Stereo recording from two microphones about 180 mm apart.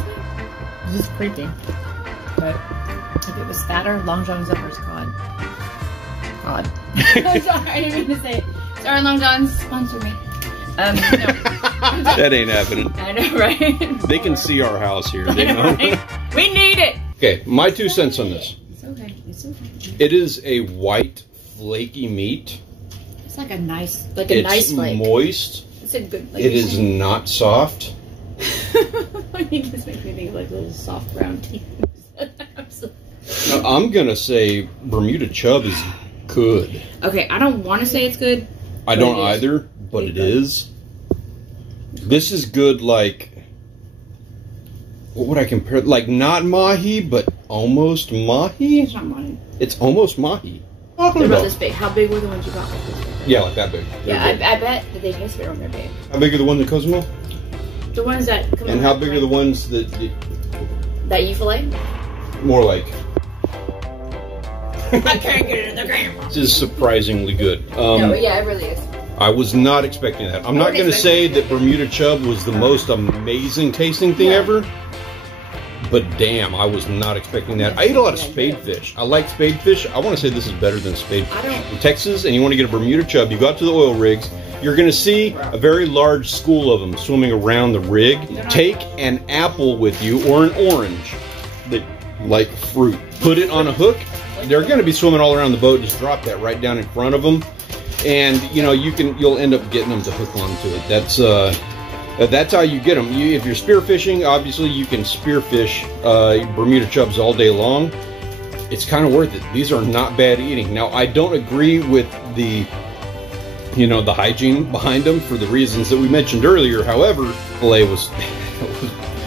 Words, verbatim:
It's just creepy. But if it was fatter, Long John Silver's God. God. I'm sorry, I didn't mean to say it. Sorry, Long John, sponsor me. Um, no. That ain't happening. I know, right? They can see our house here. They know. Right? We need it. Okay, my two cents on this. It's okay. It's okay. It is a white, flaky meat. It's like a nice, like a it's nice flake. It's moist. It's a good. Like it is saying. Not soft. I think this makes me think of like little soft brown teeth. Now, I'm gonna say Bermuda chub is good. Okay, I don't want to say it's good. I don't either, but it is. This is good, like, what would I compare? Like, not mahi, but almost mahi? It's not mahi. It's almost mahi. They're about this big. How big were the ones you got? Like this big? Yeah, like that big. They're yeah, big. I, I bet that they taste better when they're big. How big are the ones in Cozumel? The ones that come And how big are the ones that... That, that you fillet? More like... I can't get it in the camera. This is surprisingly good. Um, no, yeah, it really is. I was not expecting that. I'm not going to say that Bermuda chub was the most amazing tasting thing yeah. ever, but damn, I was not expecting that. I ate a lot of spade fish. I like spade fish. I want to say this is better than spade fish. In Texas, and you want to get a Bermuda chub, you go out to the oil rigs, you're going to see a very large school of them swimming around the rig. Take an apple with you, or an orange, that like fruit. Put it on a hook. They're going to be swimming all around the boat. Just drop that right down in front of them. And you know you can you'll end up getting them to hook onto it. That's uh, that's how you get them. You, if you're spearfishing, obviously you can spearfish uh, Bermuda chubs all day long. It's kind of worth it. These are not bad eating. Now I don't agree with the you know the hygiene behind them for the reasons that we mentioned earlier. However, fillet was, was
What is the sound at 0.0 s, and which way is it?
Music, centre (ahead or behind).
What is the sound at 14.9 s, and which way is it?
Speech, centre (ahead or behind).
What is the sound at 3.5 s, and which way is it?
Speech, 10° left (ahead or behind).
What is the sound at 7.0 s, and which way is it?
Speech, centre (ahead or behind).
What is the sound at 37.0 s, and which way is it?
Speech, 35° right (ahead or behind).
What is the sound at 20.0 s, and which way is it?
Speech, 5° left (ahead or behind).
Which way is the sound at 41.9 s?
5° left (ahead or behind).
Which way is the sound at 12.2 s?
10° left (ahead or behind).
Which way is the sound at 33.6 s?
Centre (ahead or behind).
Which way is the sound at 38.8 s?
5° left (ahead or behind).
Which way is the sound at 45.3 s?
10° left (ahead or behind).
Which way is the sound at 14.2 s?
15° left (ahead or behind).